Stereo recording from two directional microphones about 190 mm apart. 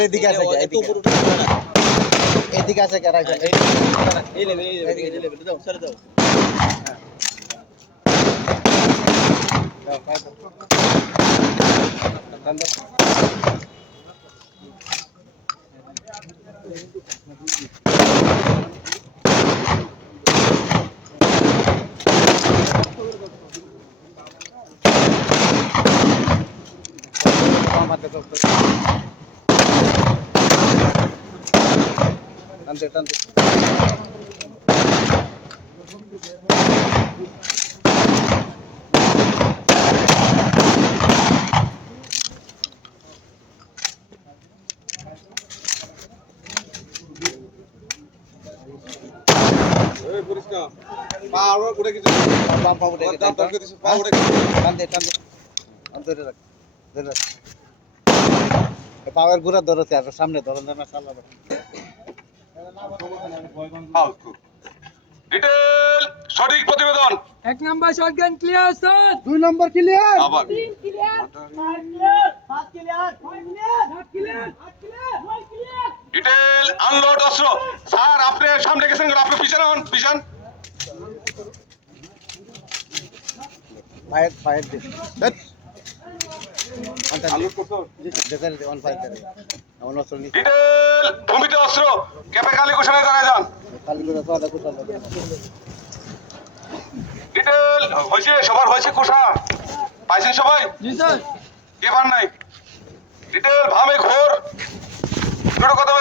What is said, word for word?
এদিকে আছে এদিকে এদিকে আছে কারা এই লেভেল এই লেভেল এই লেভেল দাও সরে দাও দাও পাই দাও দাও টানতে টানতে এই পরিষ্কার পা আর উড়ে গেছে পা পা উড়ে গেছে পা উড়ে গেছে টানতে টানতে ধরে রাখ ধরে রাখ পাওয়ার গুড়া ধরতে আর সামনে ধরন না সালা ডিটেইল সঠিক প্রতিবেদন এক নাম্বার শটগান ক্লিয়ার স্যার দুই নাম্বার ক্লিয়ার আবার তিন ক্লিয়ার চার ক্লিয়ার পাঁচ ক্লিয়ার ছয় ক্লিয়ার সাত ক্লিয়ার আট ক্লিয়ার নয় ক্লিয়ার ডিটেইল আনলোড অস্ত্র স্যার আপনি সামনে গেছেন আপনি পিছনে হন পিছন ফায়ার ফায়ার দিন আনলোড করতে দেখেন অন ফায়ার দেন অন অস্ত্র নি ডিটেইল ভূমিতে অস্ত্র ক্যাপে কালি ঘোষণায় দাঁড়ায় যান কালি ঘোষণা তো আদা ঘোষণা ডিটেইল হইছে সবার হইছে কোষা পাইছেন সবাই জি স্যার এবার নাই ডিটেইল ভামে ঘোর ছোট কথা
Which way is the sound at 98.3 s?
25° left (ahead or behind).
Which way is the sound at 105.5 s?
15° left (ahead or behind).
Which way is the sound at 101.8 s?
20° left (ahead or behind).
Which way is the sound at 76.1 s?
25° left (ahead or behind).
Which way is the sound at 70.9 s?
45° right (ahead or behind).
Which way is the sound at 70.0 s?
30° left (ahead or behind).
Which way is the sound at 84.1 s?
55° left (ahead or behind).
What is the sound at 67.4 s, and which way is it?
Speech, 75° left (ahead or behind).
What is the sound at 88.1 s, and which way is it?
Speech, 70° left (ahead or behind).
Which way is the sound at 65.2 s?
25° left (ahead or behind).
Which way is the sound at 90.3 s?
25° left (ahead or behind).